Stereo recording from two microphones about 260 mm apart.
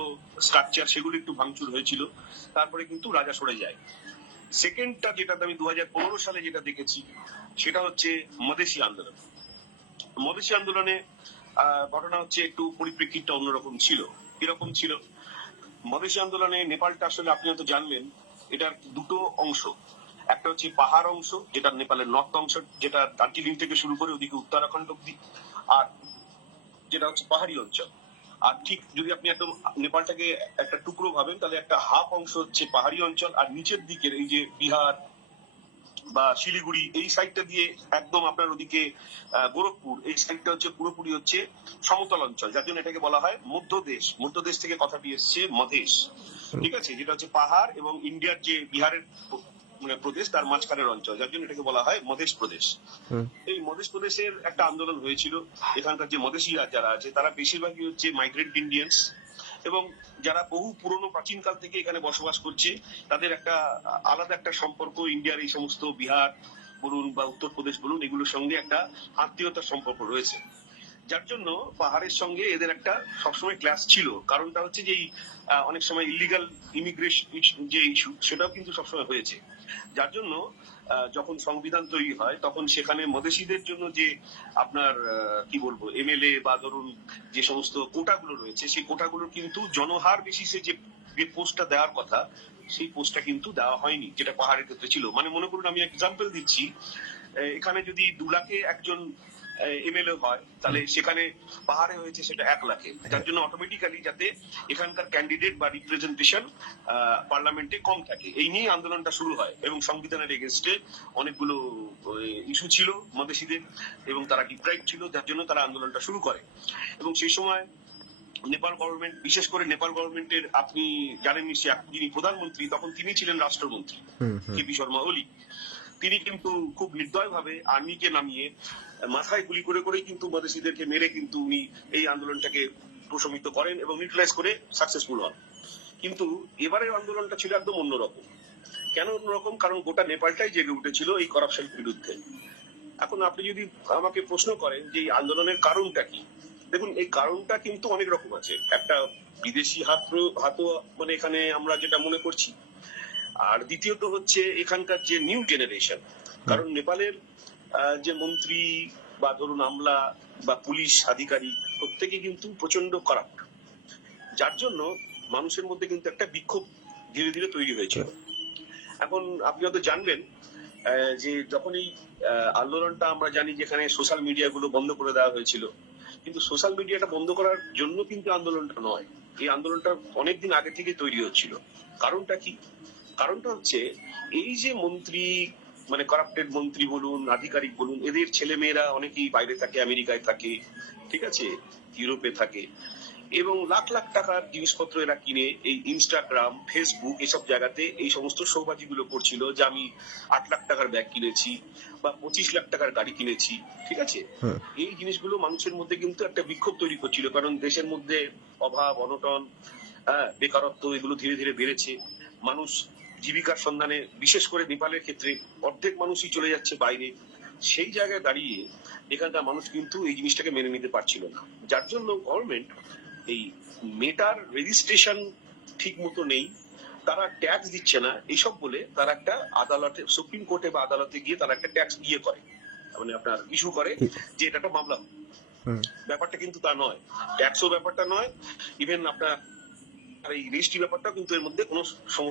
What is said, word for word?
Structure সেগুলো একটু ভাঙচুর হয়েছিল, তারপরে কিন্তু রাজা সরে যায়। সেকেন্ডটা যেটা আমি দু হাজার পনেরো সালে যেটা দেখেছি সেটা হচ্ছে মদেশি আন্দোলন। মদেশি আন্দোলনে আহ ঘটনা হচ্ছে একটু পরিপ্রেক্ষিতটা অন্যরকম ছিল। কিরকম ছিল? মদেশি আন্দোলনে নেপালটা আসলে আপনি হয়তো জানবেন এটার দুটো অংশ, একটা হচ্ছে পাহাড় অংশ যেটা নেপালের নর্থ অংশ, যেটা দার্জিলিং থেকে শুরু করে ওদিকে উত্তরাখণ্ড অব্দি, আর যেটা হচ্ছে পাহাড়ি অঞ্চল। আর ঠিক যদি আপনি একদম নেপালটাকে একটা টুকরো ভাবেন তাহলে একটা হাফ অংশ হচ্ছে পাহাড়ি অঞ্চল, আর নিচের দিকের এই যে বিহার বা শিলিগুড়ি এই সাইডটা দিয়ে একদম আপনার ওদিকে গোরখপুর এই সাইডটা হচ্ছে পুরোপুরি হচ্ছে সমতল অঞ্চল, যার জন্য এটাকে বলা হয় মধ্যদেশ। মধ্যদেশ থেকে কথাটি এসছে মধেশ, ঠিক আছে, যেটা হচ্ছে পাহাড় এবং ইন্ডিয়ার যে বিহারের মানে প্রদেশ তার মাঝখানের অঞ্চল, যার জন্য এটাকে বলা হয় মধেশ প্রদেশ। এই মধেশ প্রদেশের একটা আন্দোলন হয়েছিল। এখানকার যে মধেশিরা যারা আছে তারা বেশিরভাগই হচ্ছে মাইগ্রেন্ট ইন্ডিয়ান্স, এবং যারা বহু পুরনো প্রাচীনকাল থেকে এখানে বসবাস করছে তাদের একটা আলাদা একটা সম্পর্ক ইন্ডিয়ার এই সমস্ত বিহার বলুন বা উত্তরপ্রদেশ বলুন এগুলোর সঙ্গে একটা আত্মীয়তার সম্পর্ক রয়েছে, যার জন্য পাহাড়ের সঙ্গে এদের একটা সবসময় ক্লাস ছিল। কারণটা হচ্ছে যে অনেক সময় ইলিগাল ইমিগ্রেশন যে ইস্যু সেটাও কিন্তু সবসময় হয়েছে, যার জন্য যখন সংবিধান তৈরি হয় তখন সেখানে মধেশীদের জন্য যে আপনার কি বলবো এমএলএ বা ধরুন যে সমস্ত কোটাগুলো রয়েছে সেই কোটাগুলো কিন্তু জনহার বেসিসে যে যে পোস্টটা দেওয়ার কথা সেই পোস্টটা কিন্তু দেওয়া হয়নি, যেটা পাহাড়ের ক্ষেত্রে ছিল। মানে মনে করুন আমি এক্সাম্পল দিচ্ছি, এখানে যদি দু লাখে একজন এমএলএ হয় তাহলে সেখানে পাহাড়ে হয়েছে সেটা এক লাখে, যার জন্য অটোমেটিক্যালি যাতে এখানকার ক্যান্ডিডেট বা রিপ্রেজেন্টেশন পার্লামেন্টে কম থাকে, এই নিয়ে আন্দোলনটা শুরু হয়। এবং সংবিধানের এগেনস্টে অনেকগুলো ইস্যু ছিল মধেশীদের এবং তারা ডিপ্রাইভ ছিল, যার জন্য তারা আন্দোলনটা শুরু করে। এবং সেই সময় নেপাল গভর্নমেন্ট, বিশেষ করে নেপাল গভর্নমেন্টের আপনি জানেন নিশ্চয়ই যিনি প্রধানমন্ত্রী তখন তিনি ছিলেন রাষ্ট্রমন্ত্রী কেপি শর্মা ওলি, তিনি কিন্তু খুব নির্দয় ভাবে আর্মিকে নামিয়ে মাথায় গুলি করে করে কিন্তু মধেশীদেরকে মেরে কিন্তু উনি এই আন্দোলনটাকে প্রশমিত করেন এবং নিউট্রালাইজ করে সাকসেসফুল হন। কিন্তু এবারের আন্দোলনটা ছিল একদম অন্যরকম। কেন অন্যরকম? কারণ গোটা নেপালটাই জেগে উঠেছিল এই করাপশনের বিরুদ্ধে। এখন আপনি যদি আমাকে প্রশ্ন করেন যে এই আন্দোলনের কারণটা কি, দেখুন এই কারণটা কিন্তু অনেক রকম আছে। একটা বিদেশি হাত হাতও মানে এখানে আমরা যেটা মনে করছি, আর দ্বিতীয়ত হচ্ছে এখানকার যে নিউ জেনারেশন, কারণ নেপালের যে মন্ত্রী বা ধরুন আমলা বা পুলিশ আধিকারিক প্রত্যেকে কিন্তু প্রচন্ড কারাপ্ট, যার জন্য মানুষের মধ্যে কিন্তু একটা বিক্ষোভ ধীরে ধীরে তৈরি হয়েছিল। এখন আপনি হয়তো জানবেন যে যখন এই আন্দোলনটা আমরা জানি যেখানে সোশ্যাল মিডিয়া গুলো বন্ধ করে দেওয়া হয়েছিল, কিন্তু সোশ্যাল মিডিয়াটা বন্ধ করার জন্য কিন্তু আন্দোলনটা নয়, এই আন্দোলনটা অনেকদিন আগে থেকে তৈরি হচ্ছিল। কারণটা কি? কারণটা হচ্ছে এই যে মন্ত্রী মানে কারাপ্টেড মন্ত্রী বলুন আধিকারিক বলুন এদের ছেলে মেয়েরা অনেকেই বাইরে থাকে, আমেরিকায় থাকে, ঠিক আছে, ইউরোপে থাকে, এবং লাখ লাখ টাকার জিনিসপত্র এরা কিনে এই ইনস্টাগ্রাম ফেসবুক এসব জায়গাতে এই সমস্ত শোবাজি গুলো করছিল যে আমি আট লাখ টাকার ব্যাগ কিনেছি বা পঁচিশ লাখ টাকার গাড়ি কিনেছি, ঠিক আছে। এই জিনিসগুলো মানুষের মধ্যে কিন্তু একটা বিক্ষোভ তৈরি করছিল, কারণ দেশের মধ্যে অভাব অনটন বেকারত্ব এগুলো ধীরে ধীরে বেড়েছে। মানুষ জীবিকার সন্ধানে, বিশেষ করে নেপালের ক্ষেত্রে অর্ধেক মানুষই চলে যাচ্ছে বাইরে, সেই জায়গায় দাঁড়িয়ে এখানকার মানুষ কিন্তু এই জিনিসটাকে মেনে নিতে পারছিল না, যার জন্য গভর্নমেন্ট এই মেটার রেজিস্ট্রেশন ঠিক মতো নেই, তারা ট্যাক্স দিচ্ছে না এইসব বলে তারা একটা আদালতে সুপ্রিম কোর্টে বা আদালতে গিয়ে তারা একটা ট্যাক্স ইয়ে করে মানে আপনার ইস্যু করে যে এটা একটা মামলা। ব্যাপারটা কিন্তু তা নয়, ট্যাক্সও ব্যাপারটা নয়, ইভেন আপনার এই রেজিস্ট্রি ব্যাপারটা কিন্তু এর মধ্যে কোনো সমস্যা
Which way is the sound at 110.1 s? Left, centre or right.
Right.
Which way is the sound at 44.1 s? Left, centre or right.
Right.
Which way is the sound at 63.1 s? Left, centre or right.
Right.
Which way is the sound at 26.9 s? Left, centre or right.
Right.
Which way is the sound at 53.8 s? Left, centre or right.
Right.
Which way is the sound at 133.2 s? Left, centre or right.
Right.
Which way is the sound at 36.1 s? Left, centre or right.
Right.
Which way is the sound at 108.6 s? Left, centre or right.
Right.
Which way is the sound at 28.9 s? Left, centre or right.
Right.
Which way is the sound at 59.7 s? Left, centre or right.
Right.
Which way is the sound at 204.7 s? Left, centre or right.
Right.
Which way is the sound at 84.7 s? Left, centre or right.
Right.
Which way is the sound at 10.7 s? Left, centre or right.
Right.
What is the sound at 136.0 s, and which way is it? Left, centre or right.
A man's voice, right.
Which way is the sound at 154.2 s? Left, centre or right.
Right.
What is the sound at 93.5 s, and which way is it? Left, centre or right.
A man's voice, right.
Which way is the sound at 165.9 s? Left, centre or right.
Right.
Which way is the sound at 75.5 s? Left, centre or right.
Right.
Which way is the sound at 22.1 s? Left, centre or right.
Right.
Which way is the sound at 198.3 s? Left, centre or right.
Right.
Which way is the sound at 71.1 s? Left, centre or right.
Right.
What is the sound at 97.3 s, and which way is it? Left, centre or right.
A man's voice, right.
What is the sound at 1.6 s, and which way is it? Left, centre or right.
A man's voice, right.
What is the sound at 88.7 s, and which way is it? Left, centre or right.
A man's voice, right.